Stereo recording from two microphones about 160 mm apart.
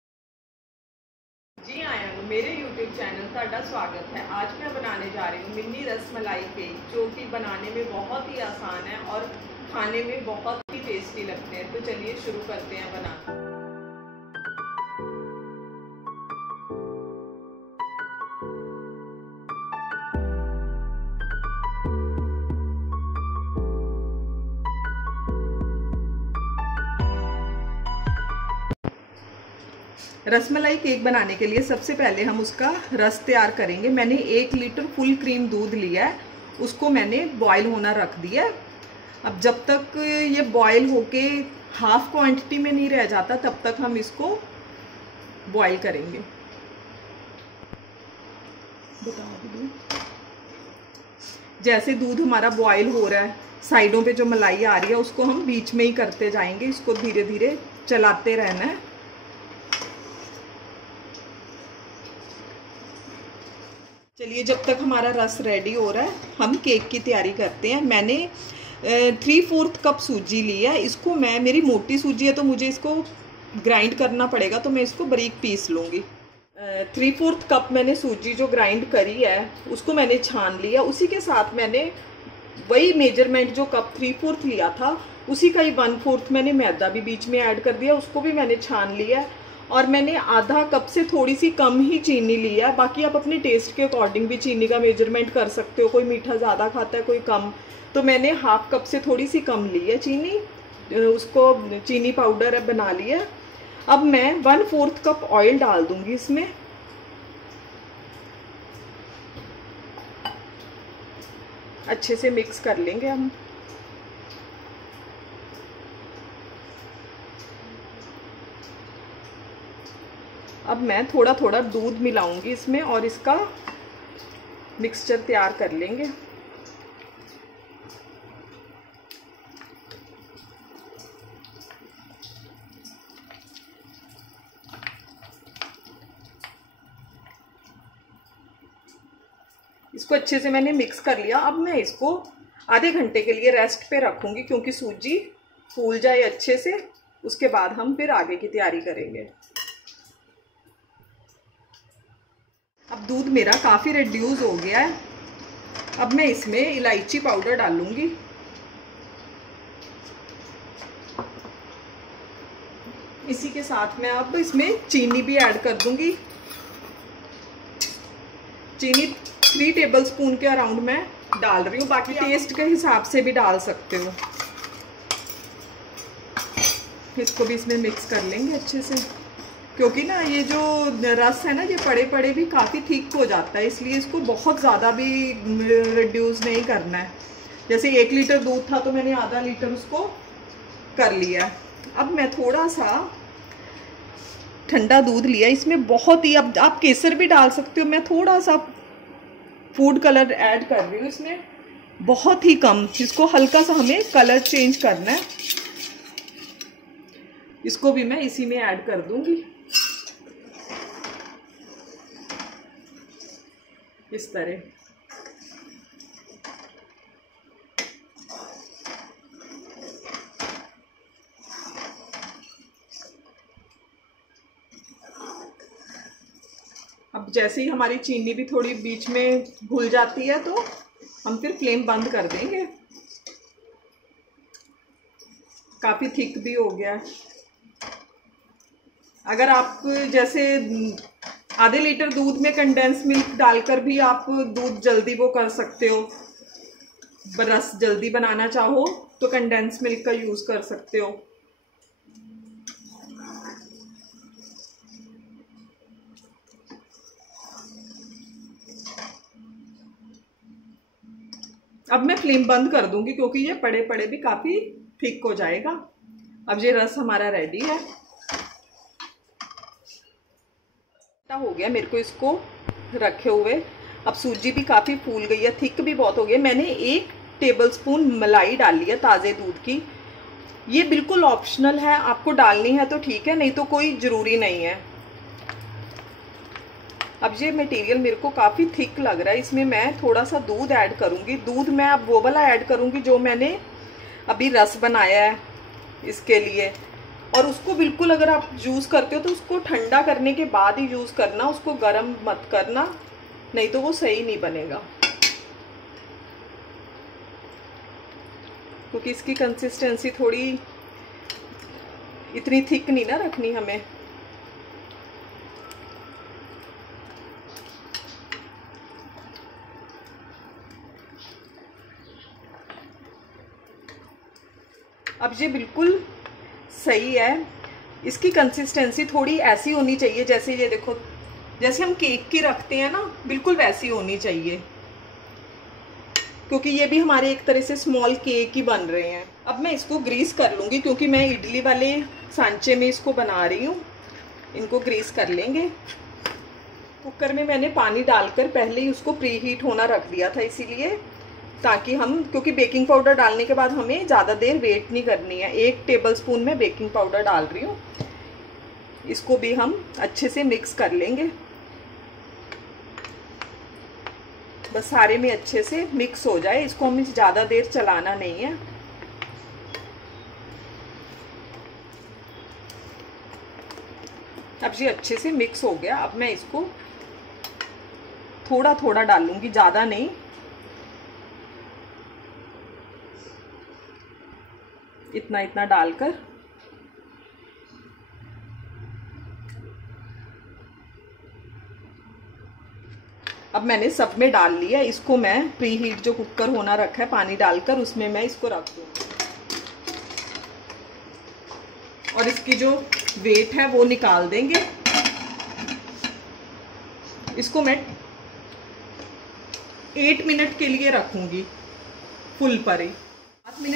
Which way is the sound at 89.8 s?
60° left (ahead or behind).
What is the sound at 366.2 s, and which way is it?
A woman's voice, 55° left (ahead or behind).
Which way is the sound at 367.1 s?
65° left (ahead or behind).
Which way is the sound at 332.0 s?
65° left (ahead or behind).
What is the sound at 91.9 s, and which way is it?
Speech, 40° left (ahead or behind).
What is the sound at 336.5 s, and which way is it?
A woman's voice, 50° left (ahead or behind).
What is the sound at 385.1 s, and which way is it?
A woman's voice, 75° left (ahead or behind).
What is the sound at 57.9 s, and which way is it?
Speech, 90° right.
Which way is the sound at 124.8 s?
80° left.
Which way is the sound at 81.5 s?
55° left (ahead or behind).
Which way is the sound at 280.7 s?
55° left (ahead or behind).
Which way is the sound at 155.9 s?
90° right.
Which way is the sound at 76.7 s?
40° left (ahead or behind).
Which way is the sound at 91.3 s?
40° left (ahead or behind).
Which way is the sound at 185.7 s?
80° right.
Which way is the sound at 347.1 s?
40° left (ahead or behind).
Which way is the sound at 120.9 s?
70° left (ahead or behind).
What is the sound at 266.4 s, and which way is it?
Speech, 70° right (ahead or behind).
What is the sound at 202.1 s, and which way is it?
A woman's voice, 50° right (ahead or behind).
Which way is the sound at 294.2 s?
65° left (ahead or behind).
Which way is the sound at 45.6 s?
90° right.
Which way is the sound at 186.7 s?
70° right (ahead or behind).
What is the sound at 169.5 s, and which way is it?
Speech, 80° right.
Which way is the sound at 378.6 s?
65° left (ahead or behind).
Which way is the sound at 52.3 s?
85° right.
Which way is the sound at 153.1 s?
90° right.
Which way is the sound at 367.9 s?
70° left (ahead or behind).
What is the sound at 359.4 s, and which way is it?
A woman's voice, 60° left (ahead or behind).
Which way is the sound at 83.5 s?
50° left (ahead or behind).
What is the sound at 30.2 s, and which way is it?
A woman's voice, 90° right.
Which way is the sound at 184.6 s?
70° right (ahead or behind).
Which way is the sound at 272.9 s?
50° left (ahead or behind).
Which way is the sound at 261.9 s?
75° right (ahead or behind).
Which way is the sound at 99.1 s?
45° left (ahead or behind).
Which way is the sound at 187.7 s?
90° right.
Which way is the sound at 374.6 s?
75° left (ahead or behind).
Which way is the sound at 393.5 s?
50° left (ahead or behind).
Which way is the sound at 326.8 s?
60° left (ahead or behind).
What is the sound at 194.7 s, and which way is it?
A woman's voice, 60° right (ahead or behind).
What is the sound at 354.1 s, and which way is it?
A woman's voice, 45° left (ahead or behind).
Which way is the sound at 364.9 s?
65° left (ahead or behind).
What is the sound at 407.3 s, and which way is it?
Dishes, 75° right (ahead or behind).